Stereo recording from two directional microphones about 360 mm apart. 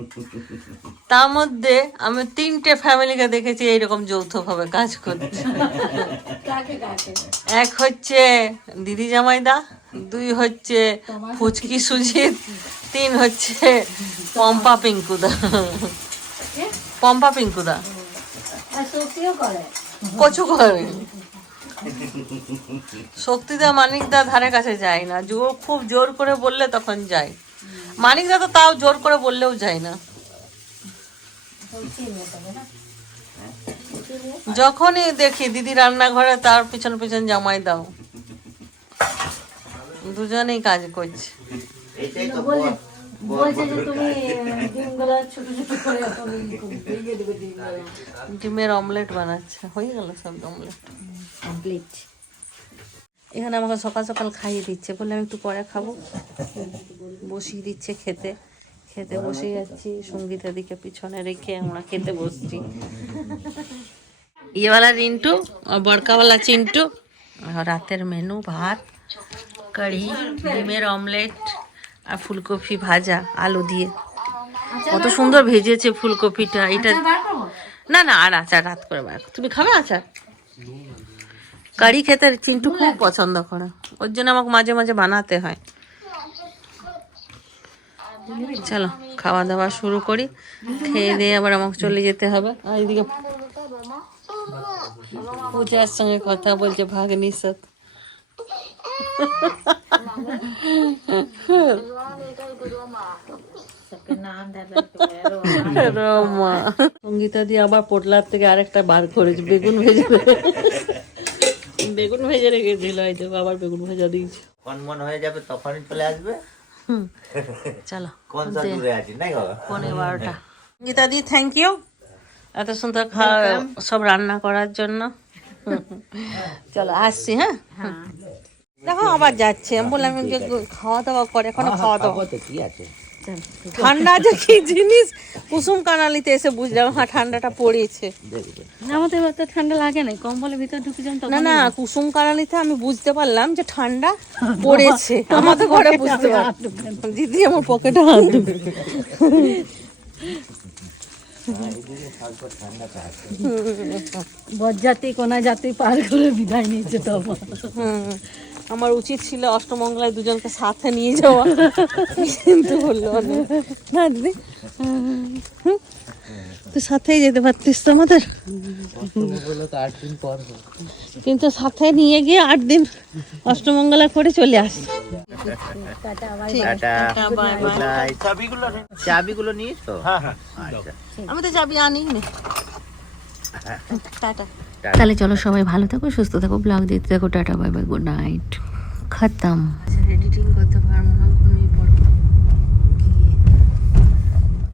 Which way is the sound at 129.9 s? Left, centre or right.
Centre.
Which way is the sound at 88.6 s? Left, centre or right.
Centre.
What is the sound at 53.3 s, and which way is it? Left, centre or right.
Speech, centre.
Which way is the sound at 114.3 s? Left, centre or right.
Centre.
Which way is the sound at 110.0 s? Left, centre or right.
Centre.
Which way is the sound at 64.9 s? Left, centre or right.
Centre.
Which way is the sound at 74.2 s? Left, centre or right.
Centre.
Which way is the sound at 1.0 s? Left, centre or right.
Centre.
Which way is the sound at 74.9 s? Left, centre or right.
Centre.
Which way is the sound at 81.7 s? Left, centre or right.
Centre.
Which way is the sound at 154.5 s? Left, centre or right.
Left.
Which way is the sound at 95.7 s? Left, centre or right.
Centre.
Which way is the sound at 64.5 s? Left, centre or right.
Centre.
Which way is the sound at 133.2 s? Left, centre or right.
Centre.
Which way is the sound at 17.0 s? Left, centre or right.
Centre.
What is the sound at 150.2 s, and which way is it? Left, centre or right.
Speech, centre.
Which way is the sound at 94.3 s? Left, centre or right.
Centre.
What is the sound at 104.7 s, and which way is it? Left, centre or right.
Speech, centre.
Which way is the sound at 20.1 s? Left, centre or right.
Centre.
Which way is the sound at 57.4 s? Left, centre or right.
Centre.